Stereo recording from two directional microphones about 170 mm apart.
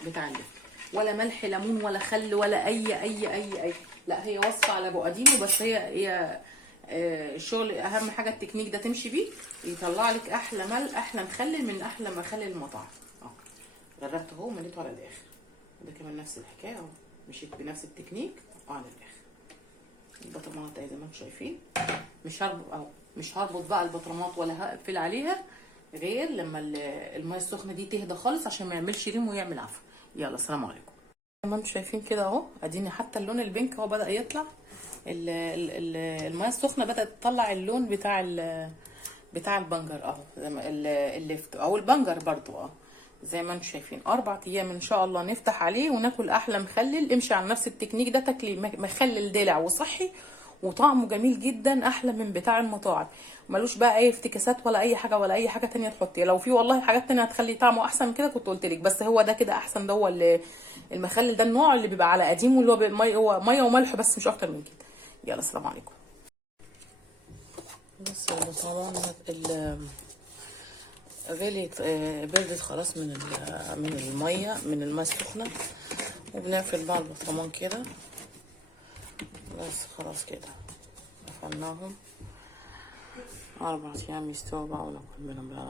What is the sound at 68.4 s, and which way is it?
Speech, 25° right (ahead or behind).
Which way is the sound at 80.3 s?
20° right (ahead or behind).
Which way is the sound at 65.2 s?
10° right (ahead or behind).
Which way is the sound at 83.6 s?
15° right (ahead or behind).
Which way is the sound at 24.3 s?
10° right (ahead or behind).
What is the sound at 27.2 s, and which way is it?
Speech, 20° right (ahead or behind).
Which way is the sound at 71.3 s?
20° right (ahead or behind).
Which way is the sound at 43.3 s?
10° right (ahead or behind).